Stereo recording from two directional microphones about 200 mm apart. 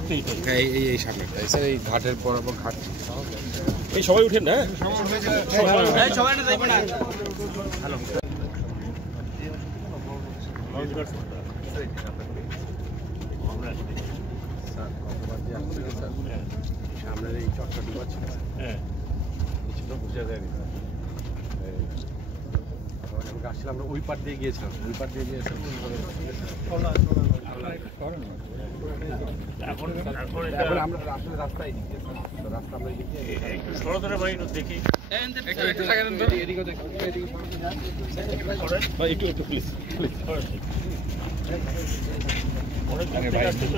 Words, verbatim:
এই এই সামনেটা স্যার এই ঘাটের বরাবর ঘাট এই সবাই উঠেন না সবাই না যাইবে না হ্যালো স্যার কতবার দিয়ে আসছে স্যার সামনের এই চট্টটি পাচ্ছি হ্যাঁ ছিল বুঝা যায় না আমরা আসছিলাম আমরা ওই পার দিয়ে গিয়েছিলাম ওই পার দিয়ে গিয়েছিলাম এখন এখন এখন আমরা আসলে রাস্তায় দিকে রাস্তা আমরা দিকে একটু সরদরে ভাই একটু দেখি একটু একটু জায়গা দেন তো এদিকে দেখো এদিকে ভাই একটু একটু প্লিজ প্লিজ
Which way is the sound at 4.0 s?
30° right (ahead or behind).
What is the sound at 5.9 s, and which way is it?
Speech, 15° right (ahead or behind).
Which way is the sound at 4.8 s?
50° right (ahead or behind).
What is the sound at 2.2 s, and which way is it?
Speech, 25° right (ahead or behind).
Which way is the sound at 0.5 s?
55° right (ahead or behind).